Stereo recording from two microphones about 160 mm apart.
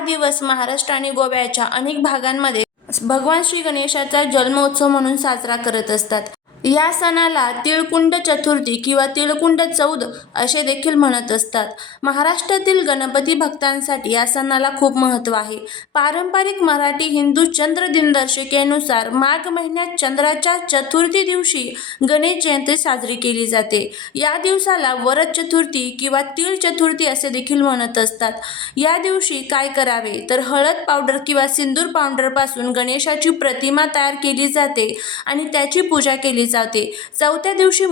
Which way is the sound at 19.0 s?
30° left (ahead or behind).